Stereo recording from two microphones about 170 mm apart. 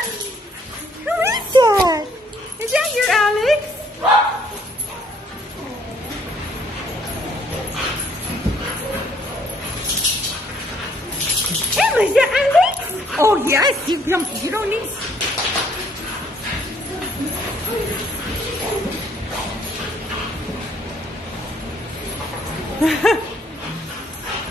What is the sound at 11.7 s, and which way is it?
Dog, 5° right (ahead or behind).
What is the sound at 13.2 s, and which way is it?
A woman's voice, 15° right (ahead or behind).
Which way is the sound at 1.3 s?
25° right (ahead or behind).